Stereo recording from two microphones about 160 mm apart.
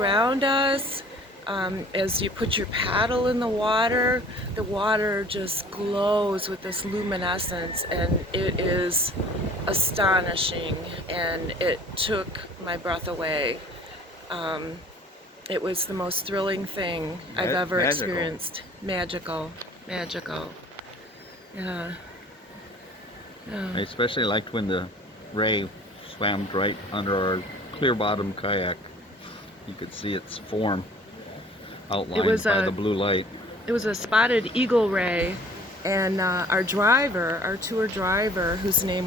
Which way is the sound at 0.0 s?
30° right (ahead or behind).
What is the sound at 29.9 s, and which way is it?
Speech, 35° left (ahead or behind).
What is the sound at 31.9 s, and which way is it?
Speech, 35° left (ahead or behind).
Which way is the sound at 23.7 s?
30° left (ahead or behind).